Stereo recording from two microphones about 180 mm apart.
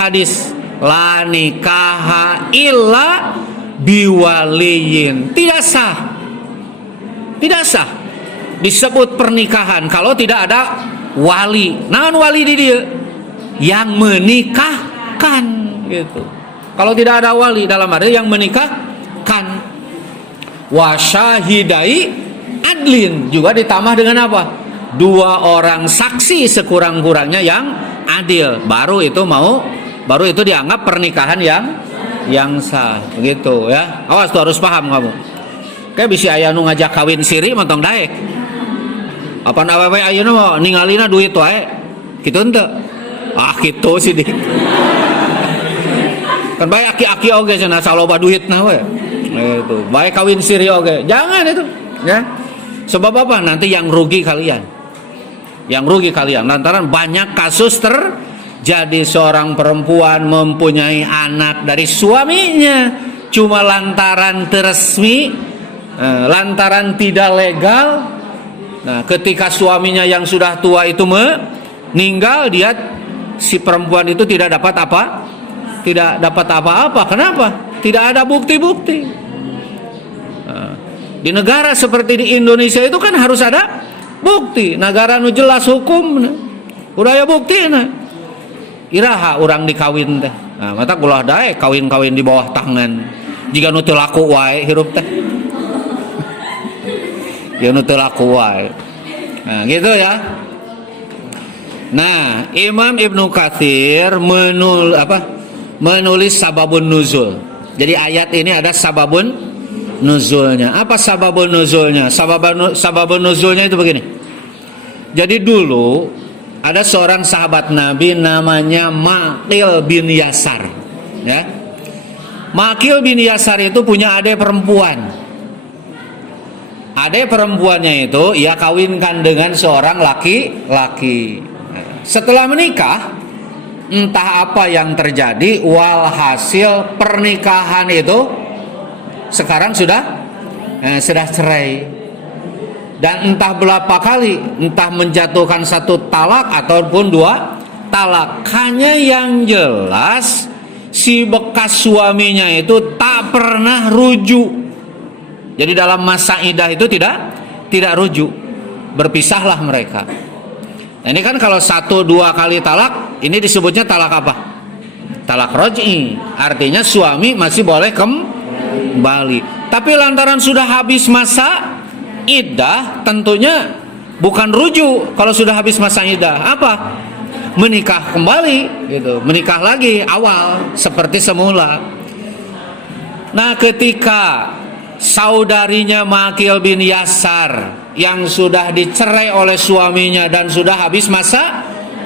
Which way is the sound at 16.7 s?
25° right (ahead or behind).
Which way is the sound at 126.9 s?
40° right (ahead or behind).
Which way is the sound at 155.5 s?
35° right (ahead or behind).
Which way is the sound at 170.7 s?
40° right (ahead or behind).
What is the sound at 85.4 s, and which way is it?
A man's voice, 35° right (ahead or behind).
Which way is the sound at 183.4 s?
35° right (ahead or behind).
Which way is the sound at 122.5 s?
40° right (ahead or behind).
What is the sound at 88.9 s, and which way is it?
A man's voice, 35° right (ahead or behind).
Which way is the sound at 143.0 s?
50° right (ahead or behind).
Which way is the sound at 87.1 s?
40° right (ahead or behind).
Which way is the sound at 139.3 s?
50° right (ahead or behind).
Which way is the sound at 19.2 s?
40° right (ahead or behind).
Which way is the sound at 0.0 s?
40° right (ahead or behind).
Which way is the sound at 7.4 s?
35° right (ahead or behind).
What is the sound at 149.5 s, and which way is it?
A man's voice, 40° right (ahead or behind).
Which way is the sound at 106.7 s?
55° right (ahead or behind).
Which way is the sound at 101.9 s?
40° right (ahead or behind).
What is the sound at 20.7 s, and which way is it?
Mantra, 30° right (ahead or behind).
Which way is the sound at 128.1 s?
45° right (ahead or behind).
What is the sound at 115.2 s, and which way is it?
A man's voice, 50° right (ahead or behind).